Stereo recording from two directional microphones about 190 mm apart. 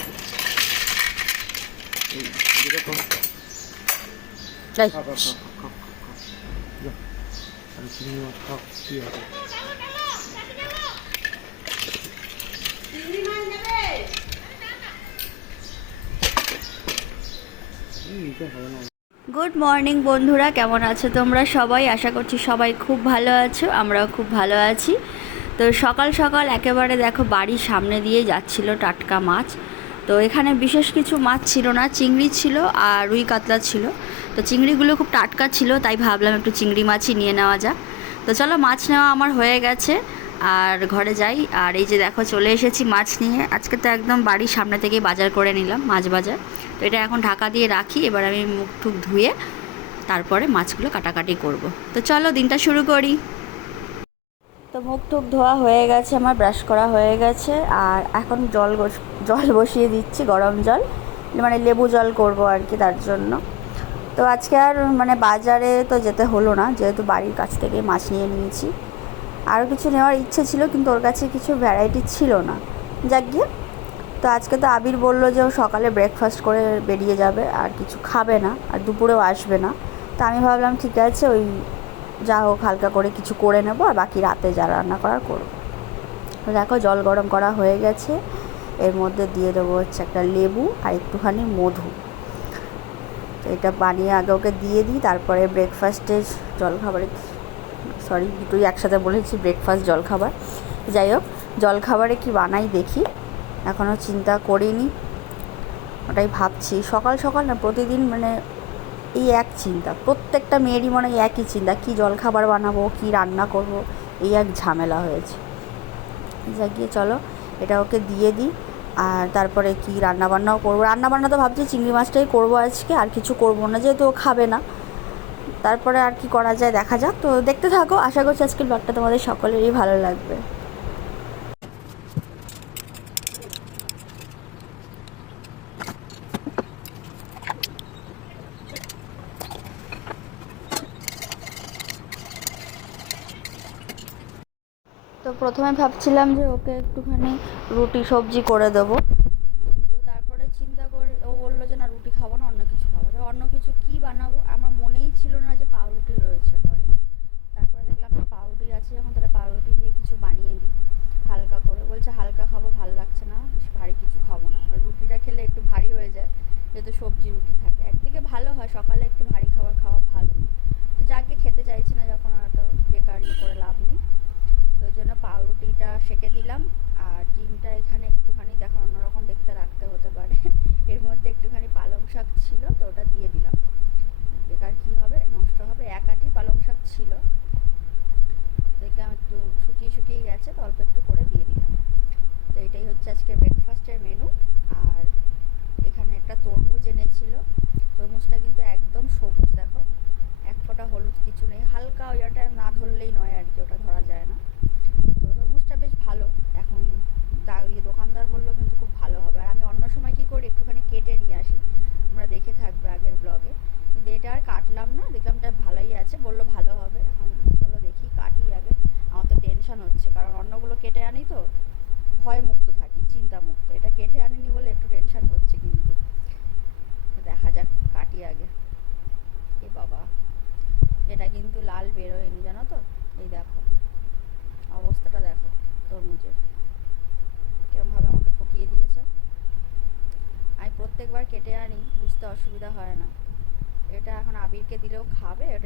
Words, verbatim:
Good morning বন্ধুরা, কেমন আছো তোমরা সবাই? আশা করছি সবাই খুব ভালো আছো, আমরাও খুব ভালো আছি। তো সকাল সকাল একেবারে দেখো বাড়ির সামনে দিয়ে যাচ্ছিল টাটকা মাছ। তো এখানে বিশেষ কিছু মাছ ছিল না, চিংড়ি ছিল আর রুই কাতলা ছিল। তো চিংড়িগুলো খুব টাটকা ছিল, তাই ভাবলাম একটু চিংড়ি মাছই নিয়ে নেওয়া যাক। তো চলো, মাছ নেওয়া আমার হয়ে গেছে, আর ঘরে যাই। আর এই যে দেখো চলে এসেছি মাছ নিয়ে। আজকে তো একদম বাড়ির সামনে থেকেই বাজার করে নিলাম, মাছ বাজার। তো এটা এখন ঢাকা দিয়ে রাখি, এবার আমি মুখ টুক ধুয়ে তারপরে মাছগুলো কাটাকাটি করব। তো চলো দিনটা শুরু করি। তো মুখ টুক ধোয়া হয়ে গেছে আমার, ব্রাশ করা হয়ে গেছে, আর এখন জল জল বসিয়ে দিচ্ছি, গরম জল, মানে লেবু জল করব আর কি, তার জন্য। তো আজকে আর মানে বাজারে তো যেতে হলো না, যেহেতু বাড়ির কাছ থেকে মাছ নিয়ে নিয়েছি। আরও কিছু নেওয়ার ইচ্ছে ছিল, কিন্তু ওর কাছে কিছু ভ্যারাইটি ছিল না, যাক গিয়ে। তো আজকে তো আবির বললো যে ও সকালে ব্রেকফাস্ট করে বেরিয়ে যাবে, আর কিছু খাবে না, আর দুপুরেও আসবে না। তো আমি ভাবলাম ঠিক আছে, ওই যা হোক হালকা করে কিছু করে নেবো, আর বাকি রাতে যা রান্না করার করবো। তো দেখো জল গরম করা হয়ে গেছে, এর মধ্যে দিয়ে দেবো হচ্ছে একটা লেবু আর একটুখানি মধু। তো এটা বানিয়ে আগে ওকে দিয়ে দিই, তারপরে ব্রেকফাস্টে জলখাবারে, সরি দুটোই একসাথে বলেছি, ব্রেকফাস্ট জলখাবার। যাই হোক, জলখাবারে কি বানাই দেখি, এখনও চিন্তা করিনি, ওটাই ভাবছি। সকাল সকাল না প্রতিদিন মানে এই এক চিন্তা, প্রত্যেকটা মেয়েরই মনে হয় একই চিন্তা, কী জলখাবার বানাবো, কী রান্না করব, এই এক ঝামেলা হয়েছে। যা গিয়ে চলো এটা ওকে দিয়ে দিই, আর তারপরে কি রান্নাবান্নাও করবো। রান্নাবান্না তো ভাবছি চিংড়ি মাছটাই করবো আজকে, আর কিছু করবো না, যেহেতু ও খাবে না। তারপরে আর কি করা যায় দেখা যাক। তো দেখতে থাকো, আশা করছি আজকের ব্লগটা তোমাদের সকলেরই ভালো লাগবে। তো প্রথমে ভাবছিলাম যে ওকে একটুখানি রুটি সবজি করে দেবো, কিন্তু তারপরে চিন্তা করে ও বললো যে না রুটি খাবো না, অন্য কিছু খাবো। অন্য কিছু কী বানাবো, আমার মনেই ছিল না যে পাউরুটি রয়েছে ঘরে। তারপরে দেখলাম যে পাউরুটি আছে যখন, তাহলে পাউরুটি দিয়ে কিছু বানিয়ে দিই হালকা করে। বলছে হালকা খাবো, ভালো লাগছে না, বেশি ভারী কিছু খাবো না। আর রুটিটা খেলে একটু ভারী হয়ে যায়, যেহেতু সবজি রুটি থাকে। একদিকে ভালো হয়, সকালে একটু ভারী খাবার খাওয়া ভালো। তো যাকে খেতে চাইছি না যখন, আর তো বেকারি করে লাভ নেই। তো ওই জন্য পাউরুটিটা সেঁকে দিলাম, আর ডিমটা এখানে একটুখানি দেখো অন্যরকম দেখতে রাখতে হতে পারে, এর মধ্যে একটুখানি পালং শাক ছিল, তো ওটা দিয়ে দিলাম। বেকার কী হবে, নষ্ট হবে। এক আটি পালং শাক ছিল, দেখলাম একটু শুকিয়ে শুকিয়ে গেছে, তো অল্প একটু করে দিয়ে দিলাম। তো এটাই হচ্ছে আজকে ব্রেকফাস্টের মেনু। আর এখানে একটা তরমুজ এনেছিল, তরমুজটা কিন্তু একদম সবুজ, দেখো এক ফোঁটা হলুদ কিছু নেই, হালকা ওইটা না ধরলেই নয় আর কি, ওটা ধরা যায় না। তো তরমুজটা বেশ ভালো, এখন দোকানদার বললো কিন্তু খুব ভালো হবে। আর আমি অন্য সময় কী করি, একটুখানি কেটে নিয়ে আসি, তোমরা দেখে থাকবে আগের ব্লগে। কিন্তু এটা আর কাটলাম না, দেখলাম এটা ভালোই আছে, বললো ভালো হবে। এখন চলো দেখি কাটি আগে। আমার তো টেনশন হচ্ছে, কারণ অন্যগুলো কেটে আনি তো ভয় মুক্ত থাকি, চিন্তা মুক্ত। এটা কেটে আনিনি বলে একটু টেনশন হচ্ছে, কিন্তু দেখা যাক, কাটি আগে। এ বাবা, এটা কিন্তু লাল বেরোয়নি জানো তো, এই দেখো অবস্থাটা দেখো তরমুজের, কিরমভাবে আমাকে ঠকিয়ে দিয়েছে। আমি প্রত্যেকবার কেটে আনি, বুঝতে অসুবিধা হয় না। এটা এখন আবিরকে দিলেও খাবে।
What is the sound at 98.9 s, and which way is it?
Speech, 10° right (ahead or behind).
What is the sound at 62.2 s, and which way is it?
A woman's voice, 5° right (ahead or behind).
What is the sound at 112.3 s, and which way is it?
Speech, centre (ahead or behind).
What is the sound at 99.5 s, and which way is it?
A woman's voice, 10° left (ahead or behind).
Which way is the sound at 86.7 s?
10° left (ahead or behind).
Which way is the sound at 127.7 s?
15° left (ahead or behind).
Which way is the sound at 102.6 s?
15° left (ahead or behind).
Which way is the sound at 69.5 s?
5° right (ahead or behind).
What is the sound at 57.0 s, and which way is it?
A woman's voice, 15° right (ahead or behind).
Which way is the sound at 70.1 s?
15° left (ahead or behind).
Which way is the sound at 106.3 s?
15° left (ahead or behind).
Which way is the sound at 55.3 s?
5° left (ahead or behind).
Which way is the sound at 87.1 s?
Centre (ahead or behind).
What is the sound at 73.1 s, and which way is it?
A woman's voice, 15° left (ahead or behind).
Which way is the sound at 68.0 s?
15° left (ahead or behind).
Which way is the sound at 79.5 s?
Centre (ahead or behind).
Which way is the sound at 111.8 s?
10° left (ahead or behind).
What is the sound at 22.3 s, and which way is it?
Speech, 10° left (ahead or behind).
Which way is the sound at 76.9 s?
20° left (ahead or behind).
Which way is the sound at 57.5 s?
5° left (ahead or behind).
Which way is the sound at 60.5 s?
5° left (ahead or behind).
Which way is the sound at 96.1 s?
15° left (ahead or behind).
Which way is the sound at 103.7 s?
5° right (ahead or behind).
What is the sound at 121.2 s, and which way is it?
A woman's voice, 15° left (ahead or behind).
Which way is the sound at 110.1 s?
15° left (ahead or behind).